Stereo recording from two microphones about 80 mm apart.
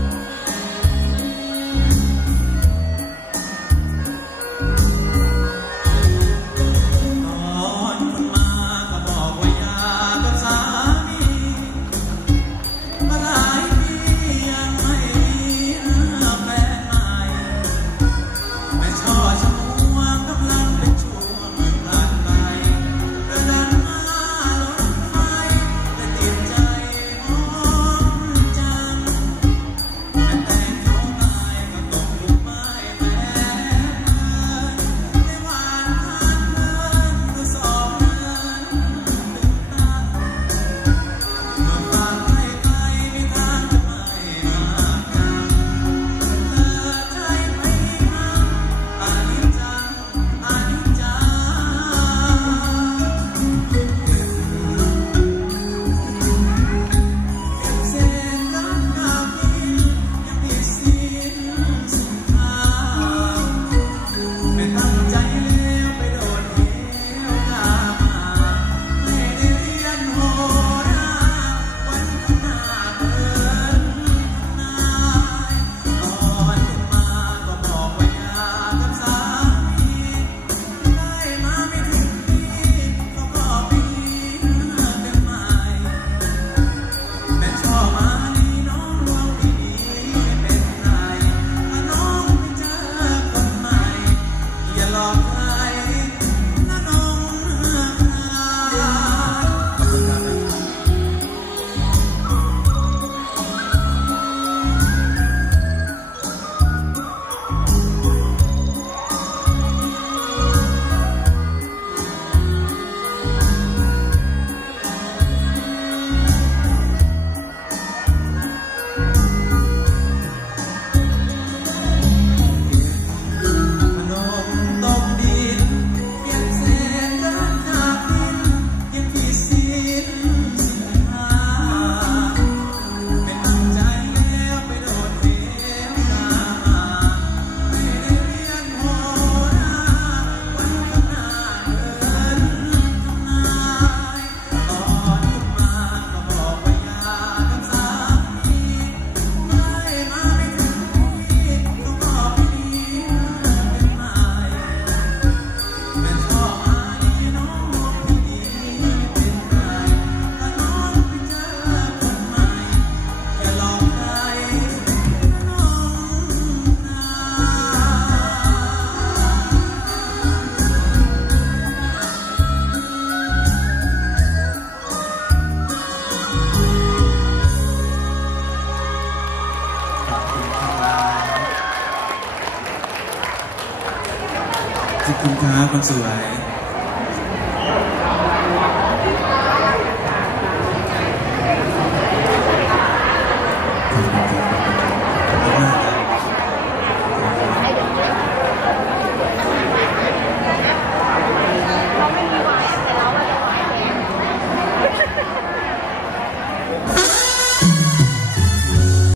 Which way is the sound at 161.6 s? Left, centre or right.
Left.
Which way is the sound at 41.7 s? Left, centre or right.
Left.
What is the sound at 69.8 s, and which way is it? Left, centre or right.
Music, left.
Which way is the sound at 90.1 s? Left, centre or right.
Left.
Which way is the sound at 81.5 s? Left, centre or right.
Left.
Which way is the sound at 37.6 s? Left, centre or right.
Left.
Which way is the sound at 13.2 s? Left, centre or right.
Left.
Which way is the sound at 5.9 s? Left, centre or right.
Left.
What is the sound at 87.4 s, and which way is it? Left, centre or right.
Music, left.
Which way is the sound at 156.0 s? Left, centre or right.
Left.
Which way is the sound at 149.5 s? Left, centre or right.
Left.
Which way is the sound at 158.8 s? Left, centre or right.
Left.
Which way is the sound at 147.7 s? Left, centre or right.
Left.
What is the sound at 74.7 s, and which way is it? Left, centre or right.
Music, left.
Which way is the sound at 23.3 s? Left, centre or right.
Left.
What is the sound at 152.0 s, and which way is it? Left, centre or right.
Music, left.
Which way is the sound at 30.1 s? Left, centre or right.
Left.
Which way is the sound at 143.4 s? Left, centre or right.
Left.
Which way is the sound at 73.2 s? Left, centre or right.
Left.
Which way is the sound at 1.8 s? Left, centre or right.
Left.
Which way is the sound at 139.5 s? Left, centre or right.
Left.